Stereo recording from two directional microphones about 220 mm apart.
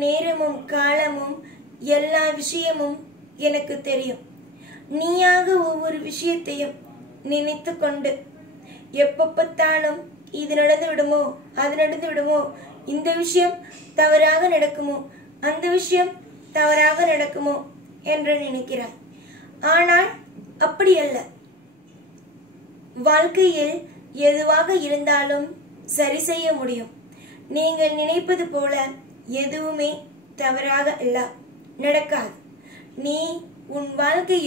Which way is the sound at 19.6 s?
45° right (ahead or behind).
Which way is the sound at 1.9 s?
45° right (ahead or behind).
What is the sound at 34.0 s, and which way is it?
Speech, 45° right (ahead or behind).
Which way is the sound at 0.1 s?
45° right (ahead or behind).